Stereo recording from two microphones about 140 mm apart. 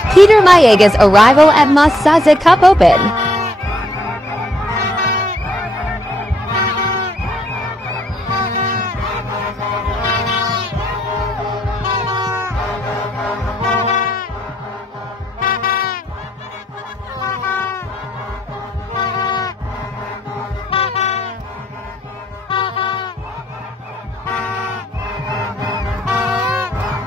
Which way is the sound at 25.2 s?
25° right (ahead or behind).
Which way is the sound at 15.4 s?
90° left.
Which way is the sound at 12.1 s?
30° right (ahead or behind).